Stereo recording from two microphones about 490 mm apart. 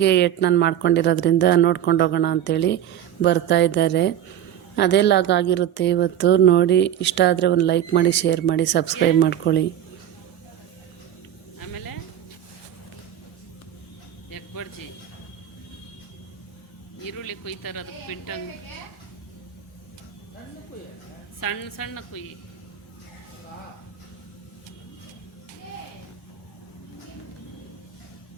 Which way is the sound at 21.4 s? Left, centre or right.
Left.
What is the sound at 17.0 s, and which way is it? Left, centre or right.
Speech, left.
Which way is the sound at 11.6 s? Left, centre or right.
Left.